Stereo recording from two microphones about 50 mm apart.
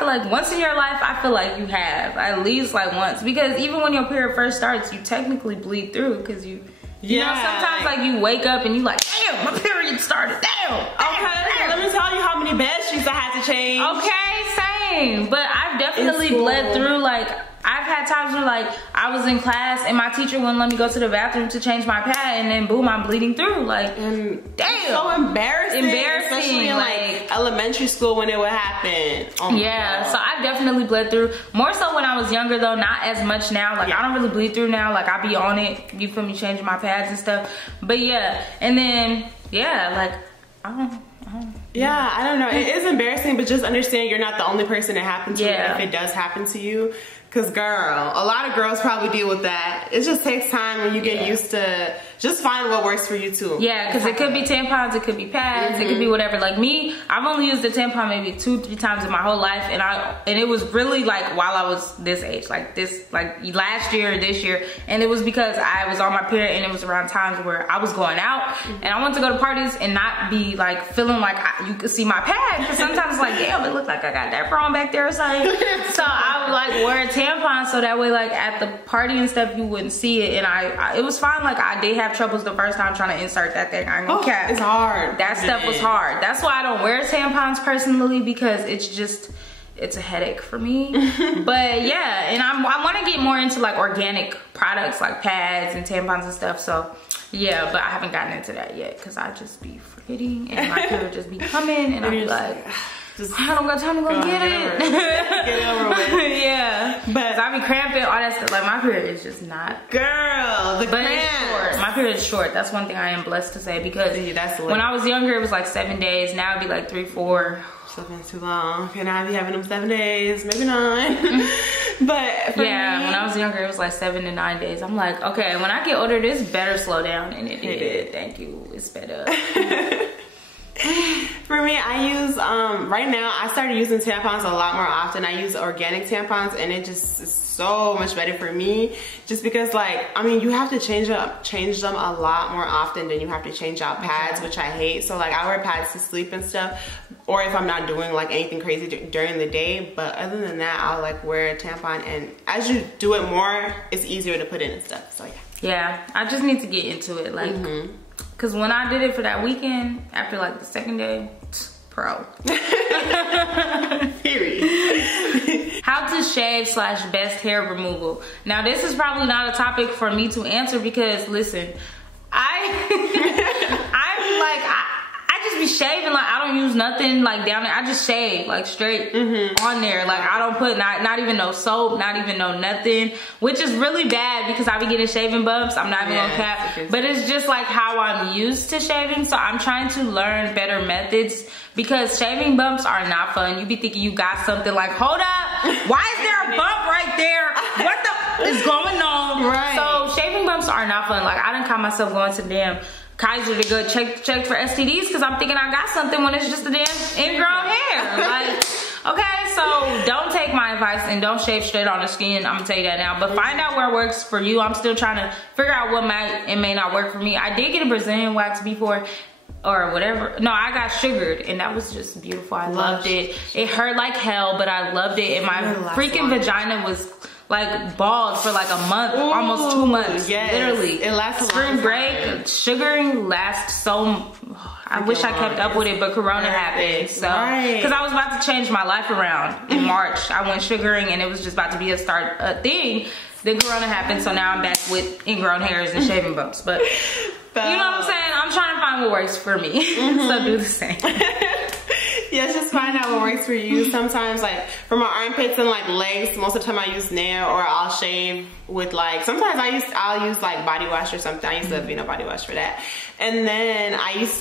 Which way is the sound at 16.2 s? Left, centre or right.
Right.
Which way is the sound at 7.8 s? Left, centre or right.
Right.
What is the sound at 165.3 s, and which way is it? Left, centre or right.
Chuckle, left.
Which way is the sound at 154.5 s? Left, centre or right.
Left.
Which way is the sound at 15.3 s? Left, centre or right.
Right.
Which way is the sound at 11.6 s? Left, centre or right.
Left.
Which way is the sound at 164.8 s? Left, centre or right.
Left.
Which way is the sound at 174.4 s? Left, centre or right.
Right.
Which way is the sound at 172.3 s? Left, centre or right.
Right.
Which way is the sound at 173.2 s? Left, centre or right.
Left.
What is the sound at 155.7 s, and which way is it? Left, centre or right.
A woman's voice, right.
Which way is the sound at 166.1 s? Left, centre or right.
Right.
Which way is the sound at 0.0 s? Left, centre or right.
Right.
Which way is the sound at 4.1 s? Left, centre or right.
Centre.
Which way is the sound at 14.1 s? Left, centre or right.
Centre.